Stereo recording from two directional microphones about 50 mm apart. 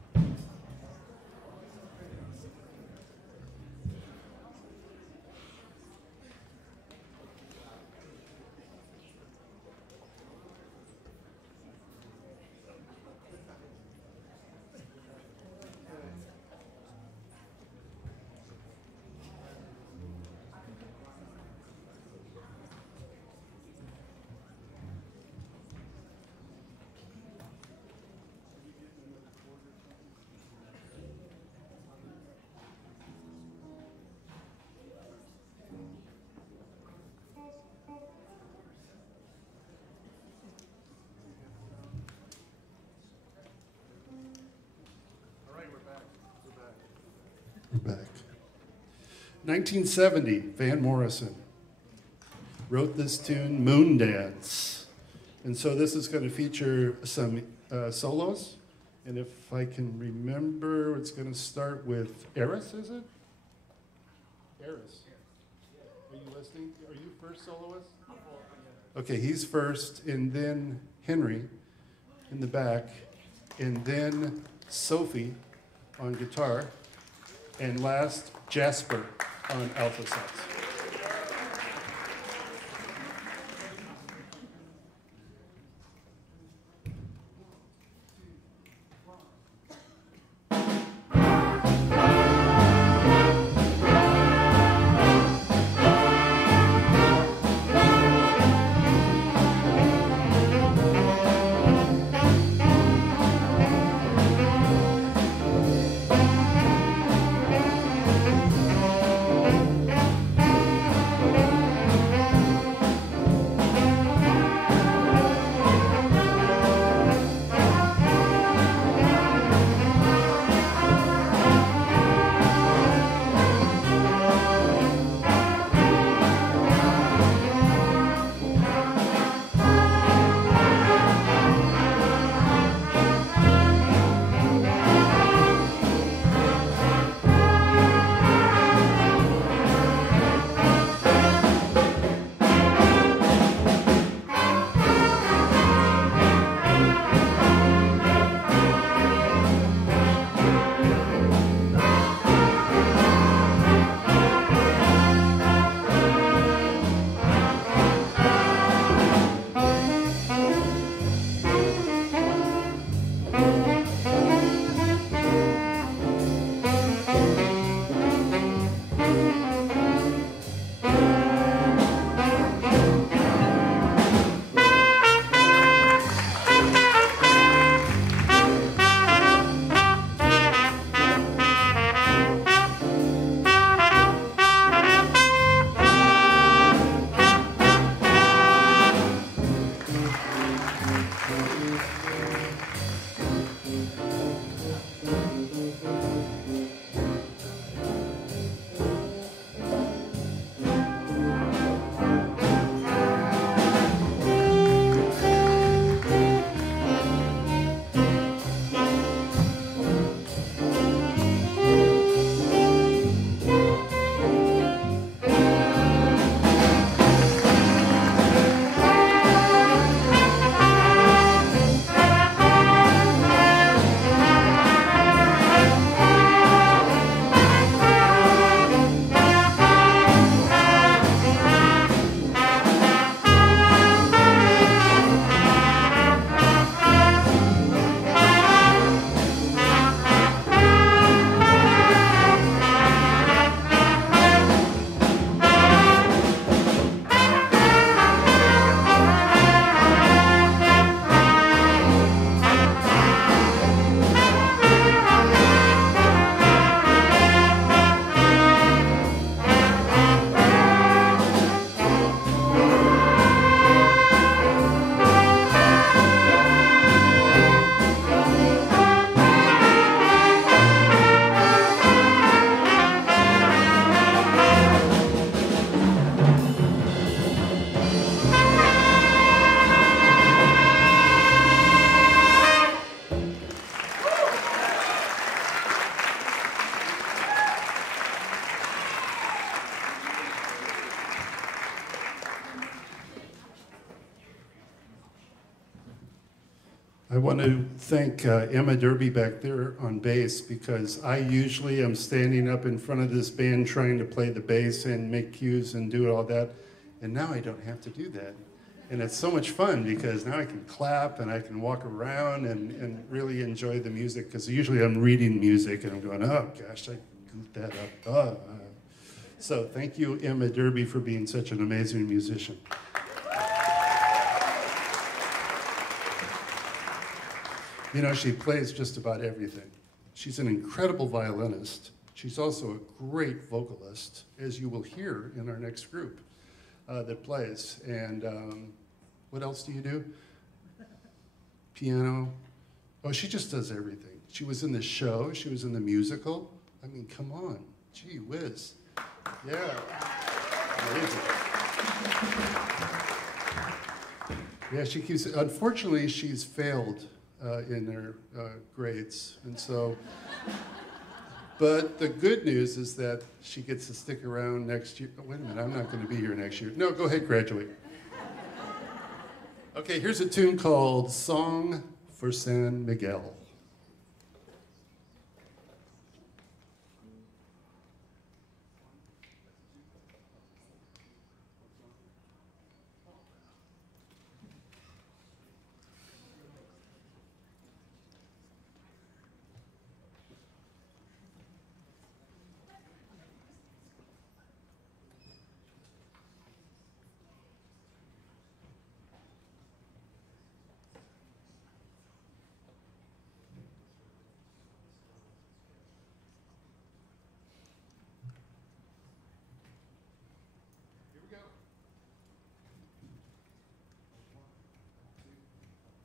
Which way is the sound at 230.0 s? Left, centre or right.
Right.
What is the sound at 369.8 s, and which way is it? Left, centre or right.
Speech, centre.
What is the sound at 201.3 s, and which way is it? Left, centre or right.
Music, centre.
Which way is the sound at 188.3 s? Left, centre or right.
Centre.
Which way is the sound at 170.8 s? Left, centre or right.
Centre.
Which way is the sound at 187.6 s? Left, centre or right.
Centre.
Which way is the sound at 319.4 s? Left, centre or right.
Centre.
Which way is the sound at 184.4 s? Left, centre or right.
Centre.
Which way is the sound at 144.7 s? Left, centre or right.
Right.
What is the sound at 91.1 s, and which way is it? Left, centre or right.
Music, right.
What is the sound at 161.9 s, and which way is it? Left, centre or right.
Saxophone, right.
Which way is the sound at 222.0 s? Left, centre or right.
Centre.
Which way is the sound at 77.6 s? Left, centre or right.
Centre.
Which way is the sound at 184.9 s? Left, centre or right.
Centre.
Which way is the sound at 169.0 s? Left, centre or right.
Centre.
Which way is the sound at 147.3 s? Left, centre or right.
Right.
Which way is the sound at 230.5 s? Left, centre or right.
Centre.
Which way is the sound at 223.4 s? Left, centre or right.
Centre.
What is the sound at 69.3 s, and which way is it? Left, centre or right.
A man's voice, centre.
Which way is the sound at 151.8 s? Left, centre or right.
Right.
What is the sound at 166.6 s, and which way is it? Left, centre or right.
Music, right.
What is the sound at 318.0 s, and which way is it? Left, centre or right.
A man's voice, centre.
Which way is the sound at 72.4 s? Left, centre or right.
Centre.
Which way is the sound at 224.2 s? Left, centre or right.
Centre.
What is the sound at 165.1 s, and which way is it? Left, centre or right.
Music, right.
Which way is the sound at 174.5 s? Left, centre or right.
Centre.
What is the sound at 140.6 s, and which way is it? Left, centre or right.
Music, right.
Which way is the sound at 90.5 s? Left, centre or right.
Right.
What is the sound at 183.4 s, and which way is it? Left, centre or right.
Trumpet, centre.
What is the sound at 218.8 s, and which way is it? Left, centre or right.
Music, centre.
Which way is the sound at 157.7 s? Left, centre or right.
Right.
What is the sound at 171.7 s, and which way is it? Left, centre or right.
Music, centre.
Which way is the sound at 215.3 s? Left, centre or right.
Right.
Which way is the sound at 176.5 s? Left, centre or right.
Centre.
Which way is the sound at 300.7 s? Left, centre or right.
Centre.